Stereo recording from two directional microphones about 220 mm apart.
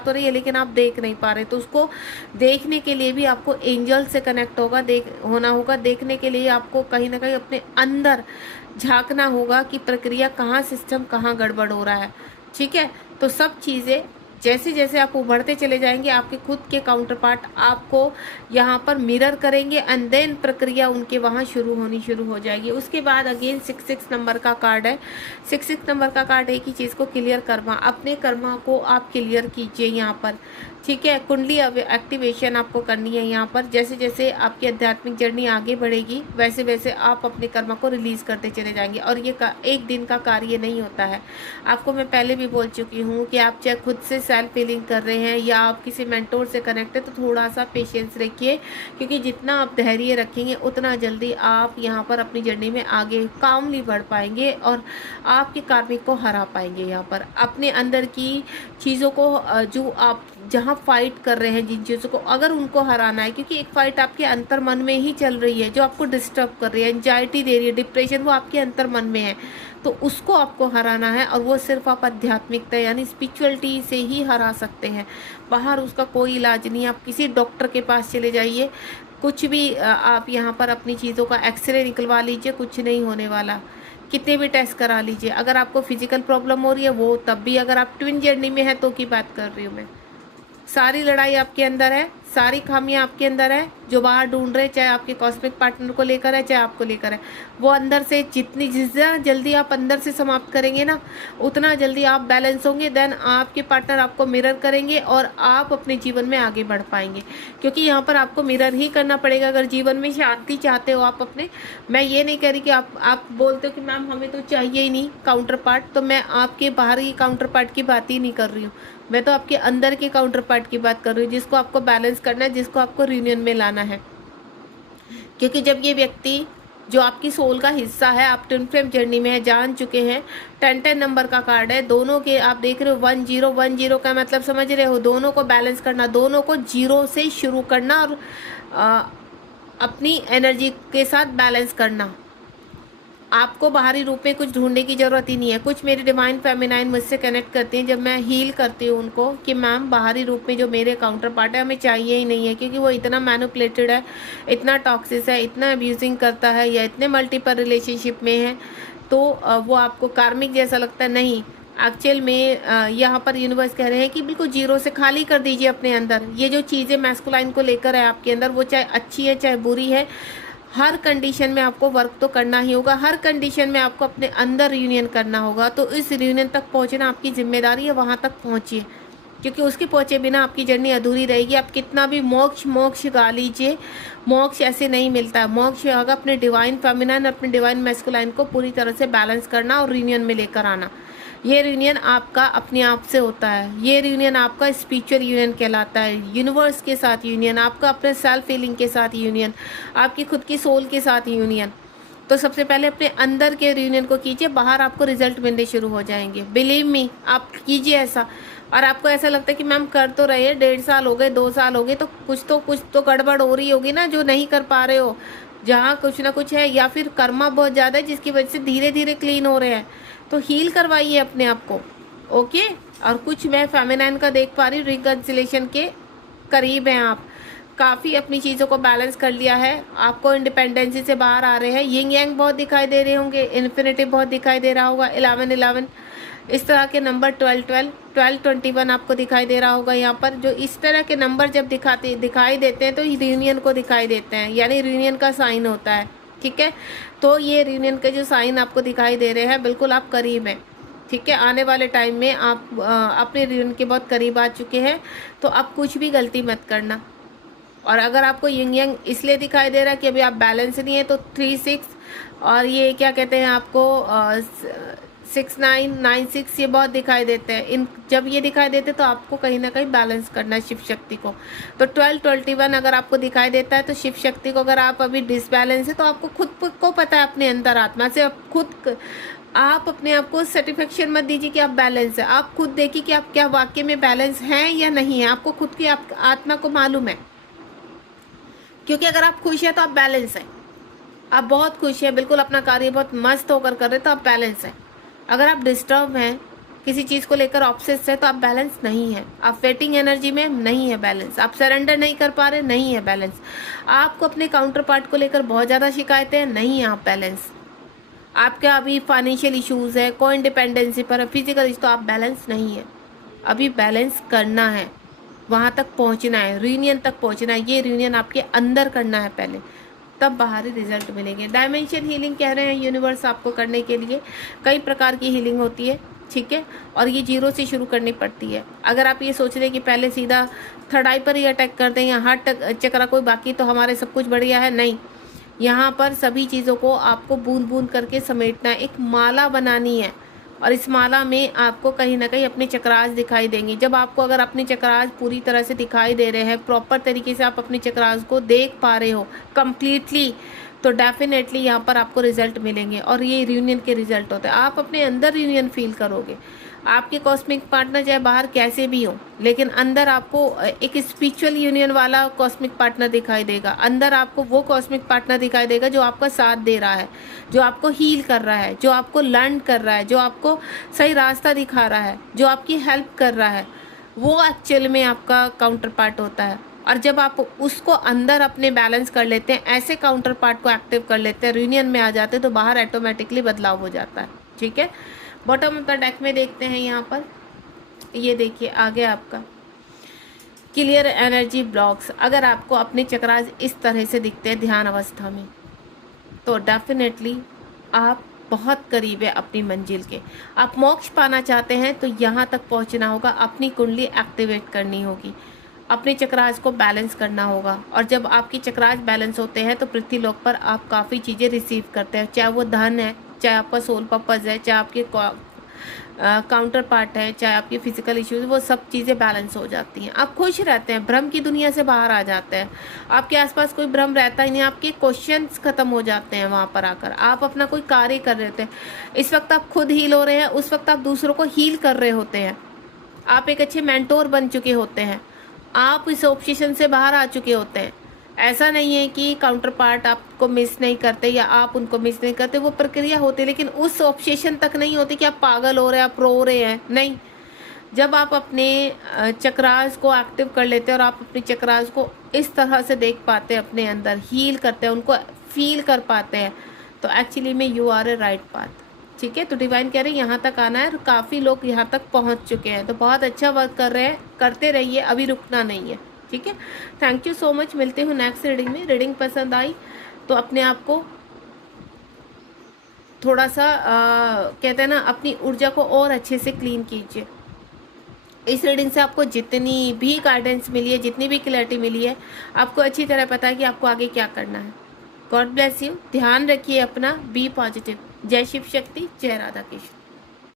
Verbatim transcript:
तो रही है लेकिन आप देख नहीं पा रहे, तो उसको देखने के लिए भी आपको एंजल से कनेक्ट होगा देख होना होगा। देखने के लिए आपको कहीं ना कहीं अपने अंदर झांकना होगा कि प्रक्रिया कहाँ, सिस्टम कहाँ गड़बड़ हो रहा है। ठीक है, तो सब चीज़ें जैसे जैसे आप उभरते चले जाएंगे आपके खुद के काउंटर पार्ट आपको यहाँ पर मिरर करेंगे एंड देन प्रक्रिया उनके वहाँ शुरू होनी शुरू हो जाएगी। उसके बाद अगेन सिक्स सिक्स नंबर का कार्ड है। सिक्स सिक्स नंबर का कार्ड एक ही चीज़ को क्लियर करवा, अपने कर्मा को आप क्लियर कीजिए यहाँ पर। ठीक है, कुंडली एक्टिवेशन आपको करनी है यहाँ पर। जैसे जैसे आपकी आध्यात्मिक जर्नी आगे बढ़ेगी वैसे वैसे आप अपने कर्मा को रिलीज़ करते चले जाएंगे। और ये एक दिन का कार्य नहीं होता है, आपको मैं पहले भी बोल चुकी हूँ कि आप चाहे खुद से सेल्फ हीलिंग कर रहे हैं या आप किसी मेंटोर से कनेक्ट है तो थोड़ा सा पेशेंस रखिए, क्योंकि जितना आप धैर्य रखेंगे उतना जल्दी आप यहाँ पर अपनी जर्नी में आगे कामली बढ़ पाएंगे और आपके कार्मिक को हरा पाएंगे। यहाँ पर अपने अंदर की चीज़ों को जो आप जहाँ फाइट कर रहे हैं जिन चीज़ों को अगर उनको हराना है, क्योंकि एक फाइट आपके अंतर मन में ही चल रही है जो आपको डिस्टर्ब कर रही है, एंजाइटी दे रही है, डिप्रेशन, वो आपके अंतर मन में है, तो उसको आपको हराना है। और वो सिर्फ आप आध्यात्मिकता यानी स्पिरिचुअलिटी से ही हरा सकते हैं, बाहर उसका कोई इलाज नहीं है। आप किसी डॉक्टर के पास चले जाइए, कुछ भी आप यहाँ पर अपनी चीज़ों का एक्सरे निकलवा लीजिए, कुछ नहीं होने वाला। कितने भी टेस्ट करा लीजिए, अगर आपको फिजिकल प्रॉब्लम हो रही है वो तब भी, अगर आप ट्विन जर्नी में है तो की बात कर रही हूँ मैं। सारी लड़ाई आपके अंदर है, सारी खामियां आपके अंदर है, जो बाहर ढूंढ रहे, चाहे आपके कॉस्मिक पार्टनर को लेकर है चाहे आपको लेकर है, वो अंदर से जितनी जितना जल्दी आप अंदर से समाप्त करेंगे ना उतना जल्दी आप बैलेंस होंगे। देन आपके पार्टनर आपको मिरर करेंगे और आप अपने जीवन में आगे बढ़ पाएंगे, क्योंकि यहाँ पर आपको मिरर ही करना पड़ेगा अगर जीवन में शांति चाहते हो आप अपने। मैं ये नहीं कह रही कि आप आप बोलते हो कि मैम हमें तो चाहिए ही नहीं काउंटर पार्ट, तो मैं आपके बाहरी काउंटर पार्ट की बात ही नहीं कर रही हूँ, मैं तो आपके अंदर के काउंटर पार्ट की बात कर रही हूँ, जिसको आपको बैलेंस करना है, जिसको आपको यूनियन में लाना है। क्योंकि जब ये व्यक्ति जो आपकी सोल का हिस्सा है, आप ट्विन फ्लेम जर्नी में है, जान चुके हैं, टेन टेन नंबर का कार्ड है, दोनों के आप देख रहे हो वन जीरो वन जीरो का मतलब समझ रहे हो, दोनों को बैलेंस करना, दोनों को जीरो से शुरू करना और आ, अपनी एनर्जी के साथ बैलेंस करना। आपको बाहरी रूप में कुछ ढूंढने की ज़रूरत ही नहीं है। कुछ मेरे डिवाइन फेमिनाइन मुझसे कनेक्ट करते हैं जब मैं हील करती हूँ उनको कि मैम बाहरी रूप में जो मेरे काउंटर पार्ट है हमें चाहिए ही नहीं है, क्योंकि वो इतना मैनिपुलेटेड है, इतना टॉक्सिक है, इतना अब्यूजिंग करता है या इतने मल्टीपल रिलेशनशिप में है, तो वो आपको कार्मिक जैसा लगता है। नहीं, एक्चुअल में यहाँ पर यूनिवर्स कह रहे हैं कि बिल्कुल जीरो से खाली कर दीजिए अपने अंदर। ये जो चीज़ें मैस्कुलाइन को लेकर है आपके अंदर, वो चाहे अच्छी है चाहे बुरी है, हर कंडीशन में आपको वर्क तो करना ही होगा, हर कंडीशन में आपको अपने अंदर यूनियन करना होगा। तो इस यूनियन तक पहुंचना आपकी जिम्मेदारी है, वहां तक पहुंचिए, क्योंकि उसके पहुंचे बिना आपकी जर्नी अधूरी रहेगी। आप कितना भी मोक्ष मोक्ष गा लीजिए, मोक्ष ऐसे नहीं मिलता है। मोक्ष होगा अपने डिवाइन फेमिनाइन अपने डिवाइन मैस्कुलाइन को पूरी तरह से बैलेंस करना और यूनियन में लेकर आना। ये यूनियन आपका अपने आप से होता है, ये यूनियन आपका स्पिरिचुअल यूनियन कहलाता है। यूनिवर्स के साथ यूनियन, आपका अपने सेल्फ फीलिंग के साथ यूनियन, आपकी खुद की सोल के साथ यूनियन। तो सबसे पहले अपने अंदर के यूनियन को कीजिए, बाहर आपको रिजल्ट मिलने शुरू हो जाएंगे। बिलीव मी, आप कीजिए ऐसा। और आपको ऐसा लगता है कि मैम कर तो रहे हैं, डेढ़ साल हो गए, दो साल हो गए, तो कुछ तो कुछ तो गड़बड़ हो रही होगी ना जो नहीं कर पा रहे हो, जहाँ कुछ ना कुछ है, या फिर कर्मा बहुत ज़्यादा है जिसकी वजह से धीरे धीरे क्लीन हो रहे हैं। तो हील करवाइए अपने आप को, ओके। और कुछ मैं फेमिनाइन का देख पा रही हूँ, रिकंसिलेशन के करीब हैं आप, काफ़ी अपनी चीज़ों को बैलेंस कर लिया है, आपको इंडिपेंडेंसी से बाहर आ रहे हैं। यिंग यांग बहुत दिखाई दे रहे होंगे, इन्फिनिटी बहुत दिखाई दे रहा होगा, इलेवन इलेवन इस तरह के number, twelve twelve twelve twenty one आपको दिखाई दे रहा होगा। यहाँ पर जो इस तरह के नंबर जब दिखाते दिखाई देते हैं तो रियूनियन को दिखाई देते हैं, यानी रियूनियन का साइन होता है, ठीक है। तो ये रियूनियन के जो साइन आपको दिखाई दे रहे हैं, बिल्कुल आप करीब हैं, ठीक है। आने वाले टाइम में आप आ, अपने रियूनियन के बहुत करीब आ चुके हैं। तो अब कुछ भी गलती मत करना, और अगर आपको यिंग यांग इसलिए दिखाई दे रहा है कि अभी आप बैलेंस नहीं है, तो थ्री सिक्स और ये क्या कहते हैं आपको सिक्स नाइन नाइन सिक्स ये बहुत दिखाई देते हैं। इन जब ये दिखाई देते तो आपको कहीं ना कहीं बैलेंस करना है शिव शक्ति को। तो ट्वेल्व ट्वेंटी वन अगर आपको दिखाई देता है तो शिव शक्ति को अगर आप अभी डिसबैलेंस है तो आपको खुद को पता है अपने अंतर आत्मा से। आप खुद आप अपने आप को सर्टिफिकेशन मत दीजिए कि आप बैलेंस है। आप खुद देखिए कि आप क्या वाकई में बैलेंस हैं या नहीं है। आपको खुद की आप, आत्मा को मालूम है, क्योंकि अगर आप खुश हैं तो आप बैलेंस हैं। आप बहुत खुश हैं, बिल्कुल अपना कार्य बहुत मस्त होकर कर रहे तो आप बैलेंस हैं। अगर आप डिस्टर्ब हैं, किसी चीज़ को लेकर ऑब्सेस है, तो आप बैलेंस नहीं है। आप वेटिंग एनर्जी में नहीं है बैलेंस। आप सरेंडर नहीं कर पा रहे, नहीं है बैलेंस। आपको अपने काउंटर पार्ट को लेकर बहुत ज़्यादा शिकायतें हैं, नहीं है आप बैलेंस। आपका अभी फाइनेंशियल इश्यूज़ है, को इंडिपेंडेंसी पर फिजिकल, तो आप बैलेंस नहीं है। अभी बैलेंस करना है, वहाँ तक पहुँचना है, रीयूनियन तक पहुँचना है। ये रीयूनियन आपके अंदर करना है पहले, तब बाहरी रिजल्ट मिलेंगे। डायमेंशन हीलिंग कह रहे हैं यूनिवर्स आपको करने के लिए। कई प्रकार की हीलिंग होती है, ठीक है, और ये जीरो से शुरू करनी पड़ती है। अगर आप ये सोच रहे कि पहले सीधा थर्ड आई पर ही अटैक कर दें या हार्ट चक्रा कोई बाकी तो हमारे सब कुछ बढ़िया है, नहीं। यहाँ पर सभी चीज़ों को आपको बूंद बूंद करके समेटना है, एक माला बनानी है। और इस माला में आपको कहीं ना कहीं अपने चक्रास दिखाई देंगे। जब आपको अगर अपने चक्रास पूरी तरह से दिखाई दे रहे हैं, प्रॉपर तरीके से आप अपने चक्रास को देख पा रहे हो कम्प्लीटली, तो डेफिनेटली यहाँ पर आपको रिजल्ट मिलेंगे। और ये रियूनियन के रिजल्ट होते हैं। आप अपने अंदर रियूनियन फील करोगे। आपके कॉस्मिक पार्टनर चाहे बाहर कैसे भी हो, लेकिन अंदर आपको एक स्पिरिचुअल यूनियन वाला कॉस्मिक पार्टनर दिखाई देगा। अंदर आपको वो कॉस्मिक पार्टनर दिखाई देगा जो आपका साथ दे रहा है, जो आपको हील कर रहा है, जो आपको लर्न कर रहा है, जो आपको सही रास्ता दिखा रहा है, जो आपकी हेल्प कर रहा है। वो एक्चुअल में आपका काउंटर पार्ट होता है। और जब आप उसको अंदर अपने बैलेंस कर लेते हैं, ऐसे काउंटर पार्ट को एक्टिव कर लेते हैं, यूनियन में आ जाते हैं, तो बाहर ऑटोमेटिकली बदलाव हो जाता है, ठीक है। बॉटम ऑफ द डेक में देखते हैं यहाँ पर, ये देखिए आगे आपका क्लियर एनर्जी ब्लॉक्स। अगर आपको अपने चक्रास इस तरह से दिखते हैं ध्यान अवस्था में, तो डेफिनेटली आप बहुत करीब है अपनी मंजिल के। आप मोक्ष पाना चाहते हैं तो यहाँ तक पहुँचना होगा, अपनी कुंडली एक्टिवेट करनी होगी, अपने चक्रास को बैलेंस करना होगा। और जब आपकी चक्रास बैलेंस होते हैं तो पृथ्वी लोक पर आप काफ़ी चीज़ें रिसीव करते हैं, चाहे वो धन है, चाहे आपका सोल पर्पज़ है, चाहे आपके काउंटर पार्ट है, चाहे आपके फिजिकल इश्यूज, वो सब चीज़ें बैलेंस हो जाती हैं। आप खुश रहते हैं, भ्रम की दुनिया से बाहर आ जाते हैं। आपके आसपास कोई भ्रम रहता ही नहीं, आपके क्वेश्चंस खत्म हो जाते हैं। वहाँ पर आकर आप अपना कोई कार्य कर रहे थे, इस वक्त आप खुद हील हो रहे हैं, उस वक्त आप दूसरों को हील कर रहे होते हैं। आप एक अच्छे मेंटोर बन चुके होते हैं, आप इस ऑब्सेशन से बाहर आ चुके होते हैं। ऐसा नहीं है कि काउंटर पार्ट आपको मिस नहीं करते या आप उनको मिस नहीं करते, वो प्रक्रिया होती है, लेकिन उस ऑब्सेशन तक नहीं होती कि आप पागल हो रहे हैं, आप रो रहे हैं, नहीं। जब आप अपने चक्रास को एक्टिव कर लेते हैं और आप अपने चक्रास को इस तरह से देख पाते हैं, अपने अंदर हील करते हैं, उनको फील कर पाते हैं, तो एक्चुअली में you R A right path, ठीक है। तो डिवाइन कह रहे हैं यहाँ तक आना है, और काफ़ी लोग यहाँ तक पहुँच चुके हैं, तो बहुत अच्छा वर्क कर रहे हैं, करते रहिए, अभी रुकना नहीं है, ठीक है। थैंक यू सो मच, मिलते हूँ नेक्स्ट रीडिंग में। रीडिंग पसंद आई तो अपने आप को थोड़ा सा आ, कहते हैं ना, अपनी ऊर्जा को और अच्छे से क्लीन कीजिए। इस रीडिंग से आपको जितनी भी गाइडेंस मिली है, जितनी भी क्लैरिटी मिली है, आपको अच्छी तरह पता है कि आपको आगे क्या करना है। गॉड ब्लेस यू, ध्यान रखिए अपना, बी पॉजिटिव। जय शिव शक्ति, जय राधा कृष्ण।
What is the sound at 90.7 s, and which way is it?
A woman's voice, 55° left (ahead or behind).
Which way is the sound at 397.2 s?
55° left (ahead or behind).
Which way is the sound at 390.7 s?
55° left (ahead or behind).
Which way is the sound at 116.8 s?
55° left (ahead or behind).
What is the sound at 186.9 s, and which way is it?
A woman's voice, 55° left (ahead or behind).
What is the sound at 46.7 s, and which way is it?
A woman's voice, 55° left (ahead or behind).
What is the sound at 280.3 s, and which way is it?
A woman's voice, 55° left (ahead or behind).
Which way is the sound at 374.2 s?
55° left (ahead or behind).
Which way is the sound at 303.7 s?
55° left (ahead or behind).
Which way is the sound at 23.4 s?
55° left (ahead or behind).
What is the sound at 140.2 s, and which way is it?
A woman's voice, 55° left (ahead or behind).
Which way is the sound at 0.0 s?
55° left (ahead or behind).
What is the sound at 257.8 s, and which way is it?
A woman's voice, 55° left (ahead or behind).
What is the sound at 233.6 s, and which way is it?
A woman's voice, 55° left (ahead or behind).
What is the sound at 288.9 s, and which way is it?
A woman's voice, 55° left (ahead or behind).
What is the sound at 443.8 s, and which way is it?
A woman's voice, 55° left (ahead or behind).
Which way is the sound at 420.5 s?
55° left (ahead or behind).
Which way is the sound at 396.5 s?
55° left (ahead or behind).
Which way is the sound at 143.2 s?
55° left (ahead or behind).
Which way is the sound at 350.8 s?
55° left (ahead or behind).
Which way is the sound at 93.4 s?
55° left (ahead or behind).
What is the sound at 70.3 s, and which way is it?
A woman's voice, 55° left (ahead or behind).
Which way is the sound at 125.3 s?
55° left (ahead or behind).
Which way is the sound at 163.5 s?
55° left (ahead or behind).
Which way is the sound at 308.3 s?
55° left (ahead or behind).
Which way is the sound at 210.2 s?
55° left (ahead or behind).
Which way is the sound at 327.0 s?
55° left (ahead or behind).